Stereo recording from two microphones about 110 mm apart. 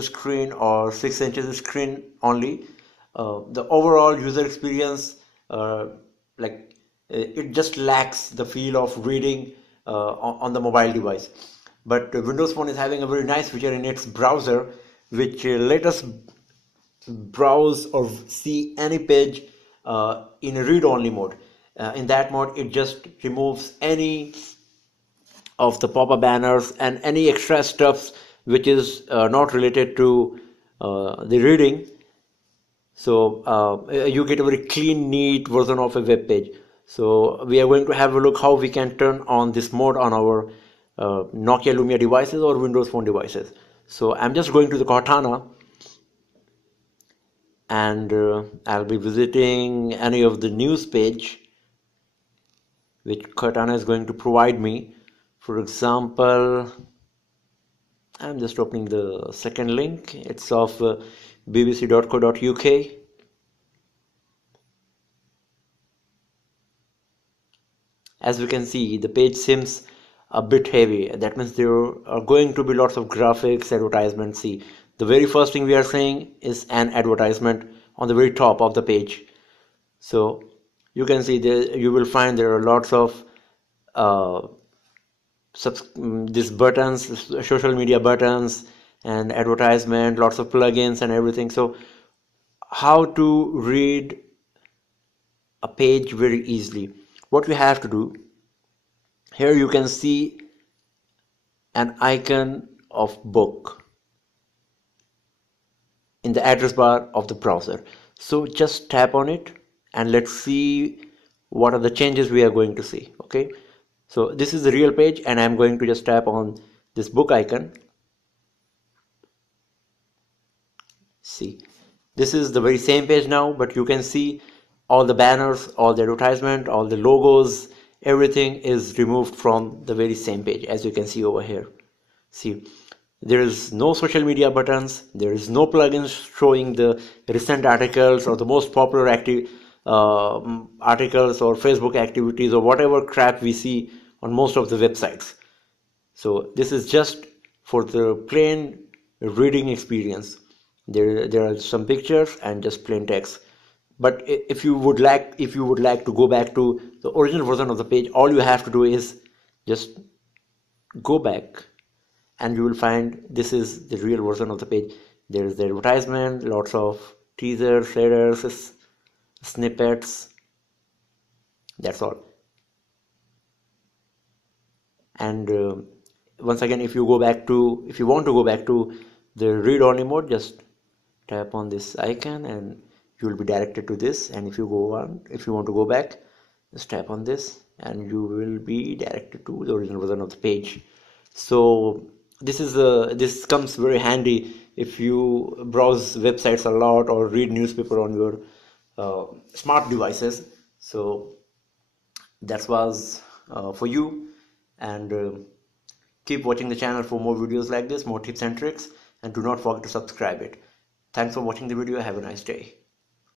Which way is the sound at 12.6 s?
35° left (ahead or behind).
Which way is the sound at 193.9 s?
15° left (ahead or behind).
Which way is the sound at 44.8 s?
10° left (ahead or behind).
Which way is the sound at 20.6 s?
20° left (ahead or behind).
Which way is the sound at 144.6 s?
10° left (ahead or behind).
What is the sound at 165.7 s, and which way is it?
Speech, 25° left (ahead or behind).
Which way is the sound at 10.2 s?
20° left (ahead or behind).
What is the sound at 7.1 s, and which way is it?
Speech, 45° left (ahead or behind).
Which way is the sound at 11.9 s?
15° left (ahead or behind).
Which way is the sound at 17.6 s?
90° right.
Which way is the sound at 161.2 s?
5° left (ahead or behind).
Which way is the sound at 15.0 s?
15° left (ahead or behind).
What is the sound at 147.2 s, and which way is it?
A man's voice, 10° left (ahead or behind).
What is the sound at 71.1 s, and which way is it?
Speech, centre (ahead or behind).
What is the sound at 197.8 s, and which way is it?
Speech, 35° left (ahead or behind).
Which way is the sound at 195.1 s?
35° left (ahead or behind).